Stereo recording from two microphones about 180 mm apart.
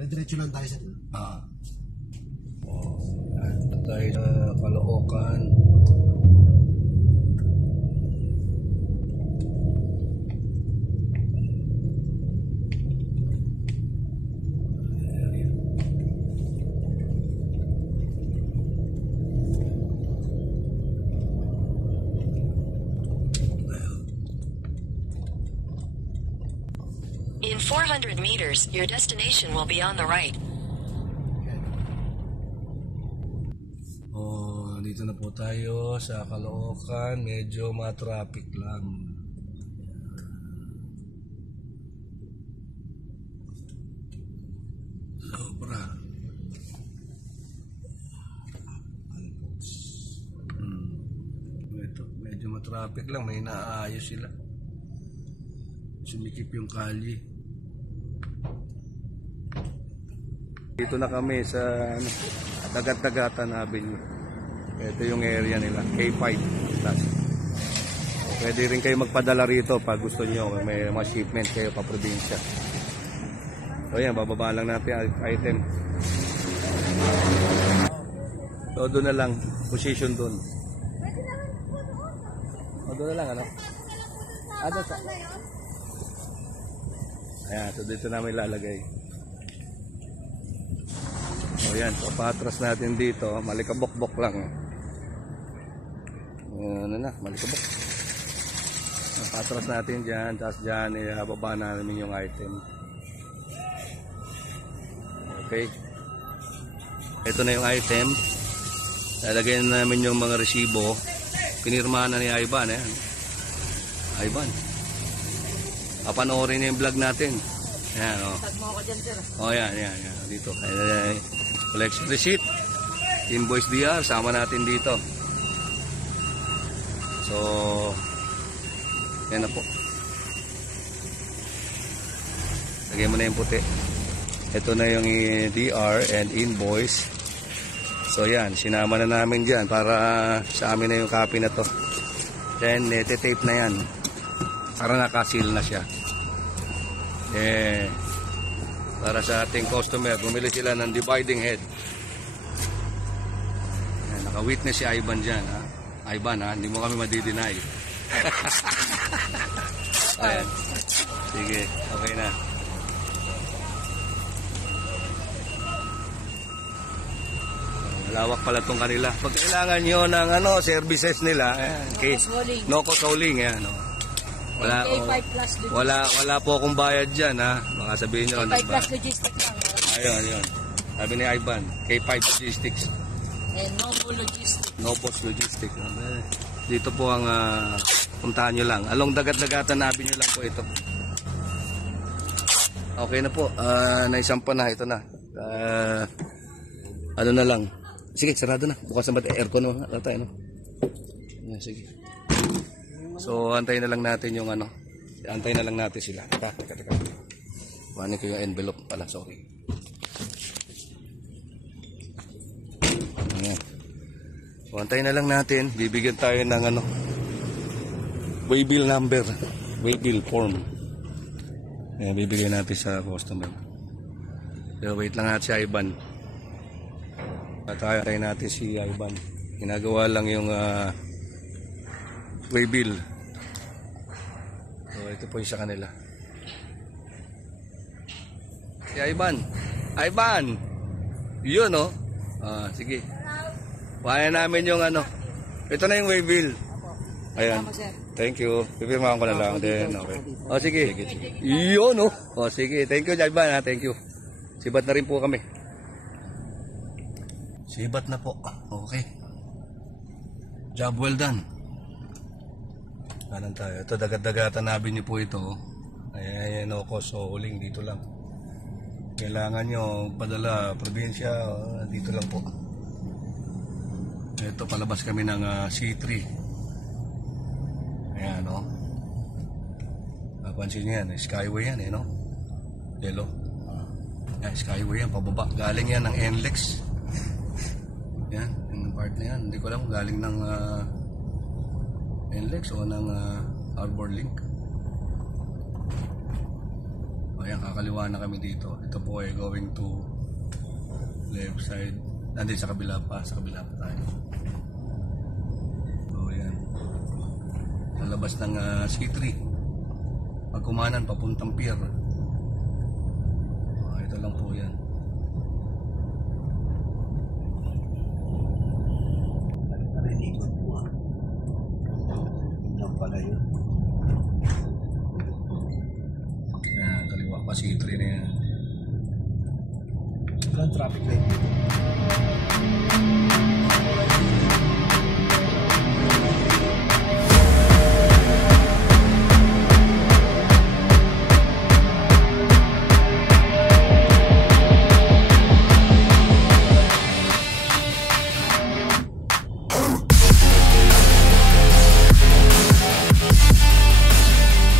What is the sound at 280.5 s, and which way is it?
Speech, 5° left (ahead or behind).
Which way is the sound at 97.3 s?
75° right (ahead or behind).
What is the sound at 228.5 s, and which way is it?
A man's voice, 35° left (ahead or behind).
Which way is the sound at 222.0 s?
35° left (ahead or behind).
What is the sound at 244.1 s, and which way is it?
A man's voice, 5° left (ahead or behind).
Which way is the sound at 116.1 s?
5° left (ahead or behind).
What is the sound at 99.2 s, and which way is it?
Speech, 15° right (ahead or behind).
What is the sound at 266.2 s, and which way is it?
Speech, 10° left (ahead or behind).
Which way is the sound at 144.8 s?
10° left (ahead or behind).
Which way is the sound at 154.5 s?
Centre (ahead or behind).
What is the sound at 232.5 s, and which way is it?
Speech, 15° left (ahead or behind).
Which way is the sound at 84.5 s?
15° right (ahead or behind).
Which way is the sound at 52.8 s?
10° left (ahead or behind).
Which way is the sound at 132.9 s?
5° left (ahead or behind).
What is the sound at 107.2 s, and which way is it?
Speech, 10° left (ahead or behind).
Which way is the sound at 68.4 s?
15° right (ahead or behind).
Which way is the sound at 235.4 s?
10° left (ahead or behind).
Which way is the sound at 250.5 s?
10° right (ahead or behind).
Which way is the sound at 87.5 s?
15° right (ahead or behind).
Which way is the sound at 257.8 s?
10° left (ahead or behind).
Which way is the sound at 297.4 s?
5° left (ahead or behind).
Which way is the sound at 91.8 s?
5° right (ahead or behind).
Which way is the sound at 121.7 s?
5° left (ahead or behind).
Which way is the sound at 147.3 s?
10° left (ahead or behind).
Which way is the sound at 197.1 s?
30° left (ahead or behind).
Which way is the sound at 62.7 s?
15° right (ahead or behind).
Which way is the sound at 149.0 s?
Centre (ahead or behind).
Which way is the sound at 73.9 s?
10° right (ahead or behind).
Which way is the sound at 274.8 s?
5° left (ahead or behind).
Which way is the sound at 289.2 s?
5° left (ahead or behind).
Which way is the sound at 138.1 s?
10° left (ahead or behind).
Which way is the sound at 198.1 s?
55° left (ahead or behind).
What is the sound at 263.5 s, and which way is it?
Speech, 15° left (ahead or behind).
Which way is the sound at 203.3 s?
5° left (ahead or behind).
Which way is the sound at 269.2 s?
15° left (ahead or behind).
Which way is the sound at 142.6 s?
10° left (ahead or behind).